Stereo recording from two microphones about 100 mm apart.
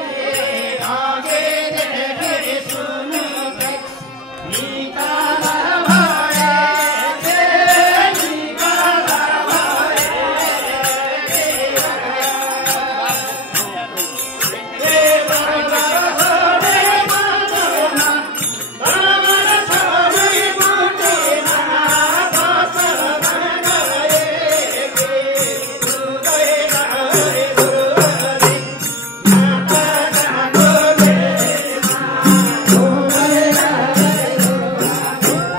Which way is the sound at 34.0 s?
35° right (ahead or behind).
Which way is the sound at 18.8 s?
20° right (ahead or behind).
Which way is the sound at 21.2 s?
60° right (ahead or behind).